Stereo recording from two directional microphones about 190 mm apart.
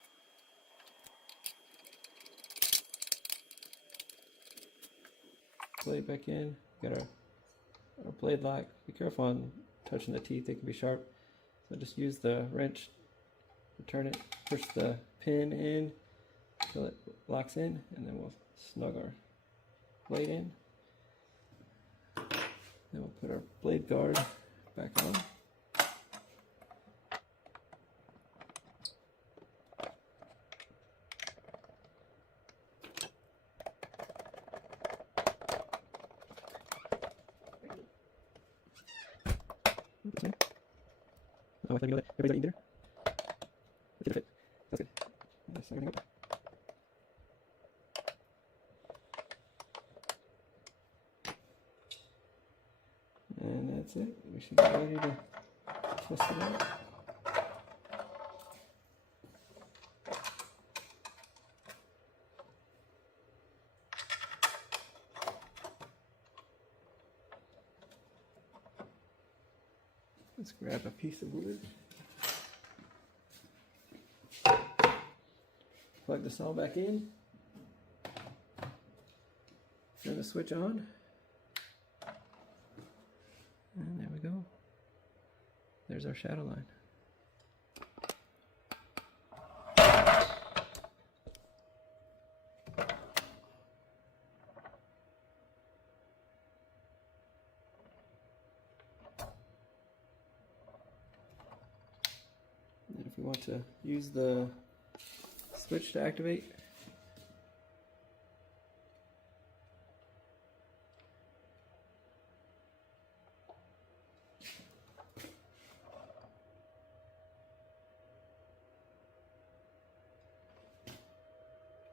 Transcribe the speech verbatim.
Play it back in. Get our, our blade lock. Be careful on touching the teeth, they can be sharp. So just use the wrench to turn it, push the pin in until it locks in, and then we'll snug our blade in. Then we'll put our blade guard back on. Okay. Oh, I think you know that. Everybody's got in there. It should fit. That's good. Let's snug everything up. And that's it. We should get ready to test it out. Let's grab a piece of wood. Plug the saw back in. Turn the switch on. And there we go. There's our shadow line. And if we want to use the switch to activate,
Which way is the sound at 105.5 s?
10° left (ahead or behind).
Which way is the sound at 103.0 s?
15° left (ahead or behind).